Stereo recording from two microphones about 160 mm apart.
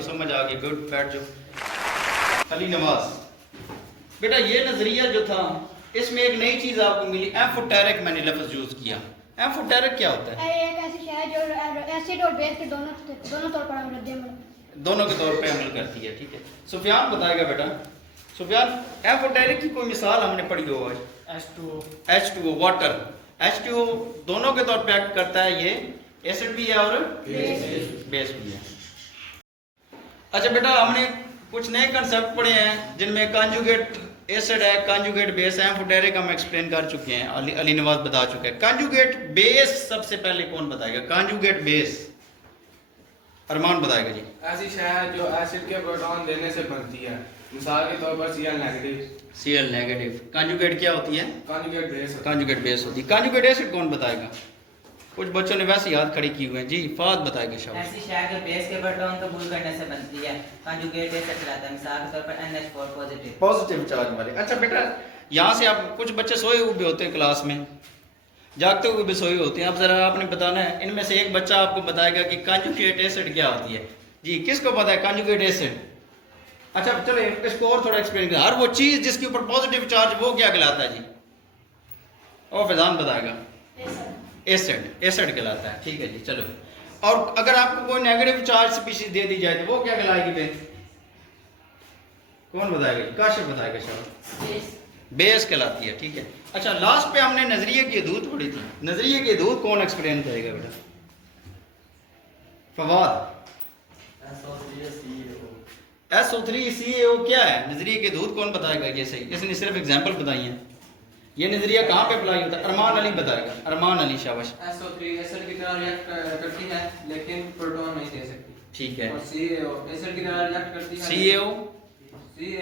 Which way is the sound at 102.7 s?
90° left.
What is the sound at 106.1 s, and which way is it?
A man's voice, 40° left (ahead or behind).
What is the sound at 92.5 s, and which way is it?
A man's voice, 90° left.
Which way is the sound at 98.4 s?
75° left (ahead or behind).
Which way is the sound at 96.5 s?
35° left (ahead or behind).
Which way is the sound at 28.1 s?
30° left (ahead or behind).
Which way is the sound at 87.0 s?
55° left (ahead or behind).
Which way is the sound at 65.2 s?
55° left (ahead or behind).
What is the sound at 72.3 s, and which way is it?
A man's voice, 50° left (ahead or behind).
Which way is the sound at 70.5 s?
40° left (ahead or behind).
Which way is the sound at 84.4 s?
55° left (ahead or behind).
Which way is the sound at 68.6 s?
85° left.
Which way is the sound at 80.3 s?
45° left (ahead or behind).